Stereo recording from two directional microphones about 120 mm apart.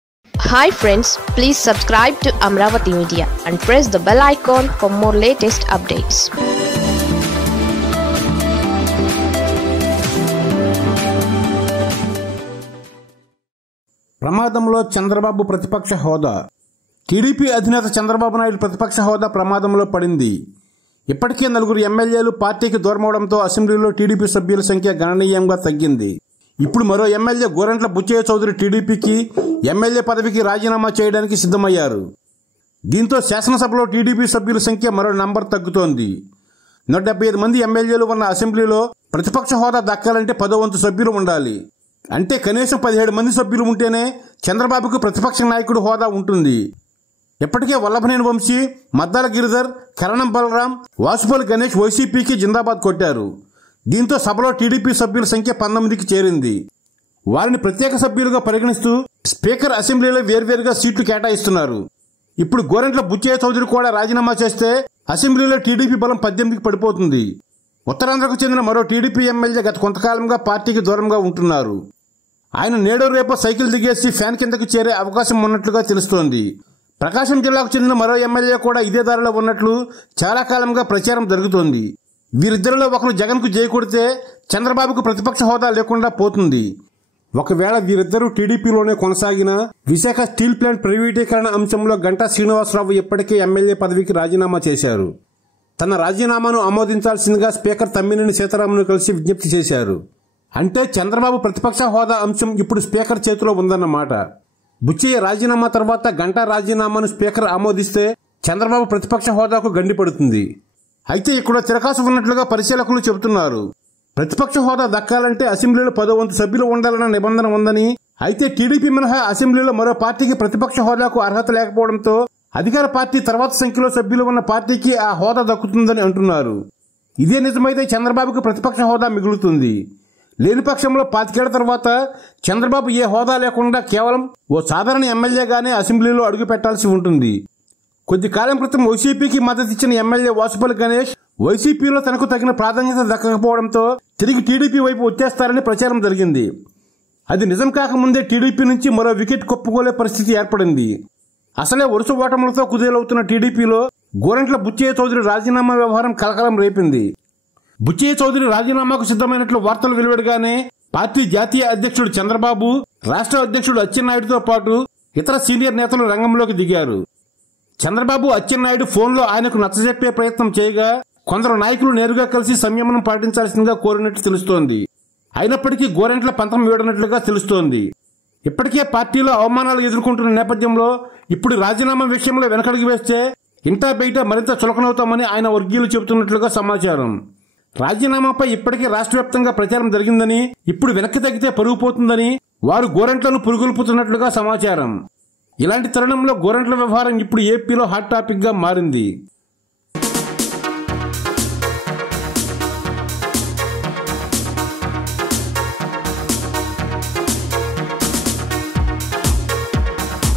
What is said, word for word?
Hi friends, please subscribe to Amravati Media and press the bell icon for more latest updates. ప్రమాదంలో చంద్రబాబు ప్రతిపక్ష హోదా. TDP అధినేత చంద్రబాబు నాయుడు ప్రతిపక్ష హోదా ప్రమాదంలో పడింది. ఇప్పటికే నలుగురు ఎమ్మెల్యేలు పార్టీకి దూరమవడంతో అసెంబ్లీలో టీడీపీ సభ్యుల సంఖ్య గణనీయంగా తగ్గింది. ఇప్పుడు మరో ఎమ్మెల్యే గోరంట్ల బుచ్చయ్య చౌదరి టీడీపీకి ఎమ్మెల్యే పదవికి రాజీనామా చేయడానికి సిద్ధమయ్యారు. దీంతో శాసనసభలో టీడీపీ సభ్యుల సంఖ్య మరో నంబర్ తగ్గుతోంది. నూట డెబ్బై ఐదు మంది ఎమ్మెల్యేలు ఉన్న అసెంబ్లీలో ప్రతిపక్ష హోదా దక్కాలంటే పదో వంతు సభ్యులు ఉండాలి. అంటే కనీసం పదిహేడు మంది సభ్యులు ఉంటేనే చంద్రబాబుకు ప్రతిపక్ష నాయకుడు హోదా ఉంటుంది. ఇప్పటికే వల్లభనేని వంశీ, మద్దాల గిరిధర్, కరణం బలరాం, వాసుపల్లి గణేష్ వైసీపీకి జిందాబాద్ కొట్టారు. దీంతో సభలో టీడీపీ సభ్యుల సంఖ్య పంతొమ్మిదికి చేరింది. వారిని ప్రత్యేక సభ్యులుగా పరిగణిస్తూ స్పీకర్ అసెంబ్లీలో వేర్వేరుగా సీట్లు కేటాయిస్తున్నారు. ఇప్పుడు గోరంట్ల బుచ్చయ్య చౌదరి కూడా రాజీనామా చేస్తే అసెంబ్లీలో టీడీపీ బలం పద్దెనిమిదికి పడిపోతుంది. ఉత్తరాంధ్రకు చెందిన మరో టీడీపీ ఎమ్మెల్యే గత కొంతకాలంగా పార్టీకి దూరంగా ఉంటున్నారు. ఆయన నేడో రేపో సైకిల్ దిగేసి ఫ్యాన్ కిందకు చేరే అవకాశం ఉన్నట్లుగా తెలుస్తోంది. ప్రకాశం జిల్లాకు చెందిన మరో ఎమ్మెల్యే కూడా ఇదే దారిలో ఉన్నట్లు చాలా కాలంగా ప్రచారం జరుగుతోంది. వీరిద్దరిలో ఒకరు జగన్కు జై కొడితే చంద్రబాబుకు ప్రతిపక్ష హోదా లేకుండా పోతుంది. ఒకవేళ వీరిద్దరూ టీడీపీలోనే కొనసాగినా విశాఖ స్టీల్ ప్లాంట్ ప్రైవేటీకరణ అంశంలో గంటా శ్రీనివాసరావు ఇప్పటికే ఎమ్మెల్యే పదవికి రాజీనామా చేశారు. తన రాజీనామాను ఆమోదించాల్సిందిగా స్పీకర్ తమ్మినేని సీతారామన్ను కలిసి విజ్ఞప్తి చేశారు. అంటే చంద్రబాబు ప్రతిపక్ష హోదా అంశం ఇప్పుడు స్పీకర్ చేతిలో ఉందన్నమాట. బుచ్చయ్య రాజీనామా తర్వాత గంటా రాజీనామాను స్పీకర్ ఆమోదిస్తే చంద్రబాబు ప్రతిపక్ష హోదాకు గండిపడుతుంది. అయితే ఇక్కడ తిరకాసు ఉన్నట్లుగా పరిశీలకులు చెబుతున్నారు. ప్రతిపక్ష హోదా దక్కాలంటే అసెంబ్లీలో పదో వంతు సభ్యులు ఉండాలన్న నిబంధన ఉందని, అయితే టీడీపీ మినహా అసెంబ్లీలో మరో పార్టీకి ప్రతిపక్ష హోదాకు అర్హత లేకపోవడంతో అధికార పార్టీ తర్వాత సంఖ్యలో సభ్యులు ఉన్న పార్టీకి ఆ హోదా దక్కుతుందని అంటున్నారు. ఇదే నిజమైతే చంద్రబాబుకు ప్రతిపక్ష హోదా మిగులుతుంది. లేని పక్షంలో పాతికేళ్ల తర్వాత చంద్రబాబు ఏ హోదా లేకుండా కేవలం ఓ సాధారణ ఎమ్మెల్యేగానే అసెంబ్లీలో అడుగు పెట్టాల్సి ఉంటుంది. కొద్ది కాలం క్రితం వైసీపీకి మద్దతిచ్చిన ఎమ్మెల్యే వాసుపల్లి గణేష్ వైసీపీలో తనకు తగిన ప్రాధాన్యత దక్కకపోవడంతో తిరిగి టీడీపీ వైపు వచ్చేస్తారని ప్రచారం జరిగింది. అది నిజం కాకముందే టీడీపీ నుంచి మరో వికెట్ కొప్పుకోలే పరిస్థితి ఏర్పడింది. అసలే వరుస ఓటములతో కుదేలవుతున్న టీడీపీలో గోరంట్ల బుచ్చయ్య చౌదరి రాజీనామా వ్యవహారం కలకలం రేపింది. బుచ్చయ్య చౌదరి రాజీనామాకు సిద్ధమైనట్లు వార్తలు వెలువడగానే పార్టీ జాతీయ అధ్యక్షుడు చంద్రబాబు, రాష్ట్ర అధ్యక్షుడు అచ్చెన్నాయుడుతో పాటు ఇతర సీనియర్ నేతలు రంగంలోకి దిగారు. చంద్రబాబు, అచ్చెన్నాయుడు ఫోన్లో ఆయనకు నచ్చజెప్పే ప్రయత్నం చేయగా కొందరు నాయకులు నేరుగా కలిసి సంయమనం పాటించాల్సిందిగా కోరినట్లు తెలుస్తోంది. అయినప్పటికీ గోరంట్ల పంతం వీడనట్లుగా తెలుస్తోంది. ఇప్పటికే పార్టీలో అవమానాలు ఎదుర్కొంటున్న నేపథ్యంలో ఇప్పుడు రాజీనామా విషయంలో వెనకడుగు వేస్తే ఇంటా బయట మరింత చులకనవుతామని ఆయన వర్గీయులు చెబుతున్నట్లుగా సమాచారం. రాజీనామాపై ఇప్పటికే రాష్ట్ర వ్యాప్తంగా ప్రచారం జరిగిందని, ఇప్పుడు వెనక్కి తగ్గితే పరుగు పోతుందని వారు గోరంట్లను పురుగొల్పుతున్నట్లుగా సమాచారం. ఇలాంటి తరుణంలో గోరంట్ల వ్యవహారం ఇప్పుడు ఏపీలో హాట్ టాపిక్ గా మారింది.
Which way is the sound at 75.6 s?
40° left (ahead or behind).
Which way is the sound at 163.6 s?
45° left (ahead or behind).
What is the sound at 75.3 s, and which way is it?
Speech, 20° left (ahead or behind).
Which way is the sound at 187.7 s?
40° left (ahead or behind).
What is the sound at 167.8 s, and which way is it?
A man's voice, 40° left (ahead or behind).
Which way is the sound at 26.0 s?
35° left (ahead or behind).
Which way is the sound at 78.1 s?
40° left (ahead or behind).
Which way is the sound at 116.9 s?
30° left (ahead or behind).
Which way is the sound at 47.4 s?
30° left (ahead or behind).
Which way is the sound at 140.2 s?
20° left (ahead or behind).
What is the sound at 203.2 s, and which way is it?
Music, centre (ahead or behind).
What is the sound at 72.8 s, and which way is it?
A man's voice, 40° left (ahead or behind).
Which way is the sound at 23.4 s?
35° left (ahead or behind).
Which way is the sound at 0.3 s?
Centre (ahead or behind).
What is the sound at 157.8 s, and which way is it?
A man's voice, 50° left (ahead or behind).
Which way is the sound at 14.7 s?
50° left (ahead or behind).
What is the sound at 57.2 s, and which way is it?
A man's voice, 45° left (ahead or behind).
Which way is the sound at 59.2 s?
35° left (ahead or behind).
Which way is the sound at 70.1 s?
40° left (ahead or behind).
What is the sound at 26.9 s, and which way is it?
A man's voice, 35° left (ahead or behind).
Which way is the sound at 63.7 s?
40° left (ahead or behind).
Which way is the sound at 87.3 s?
40° left (ahead or behind).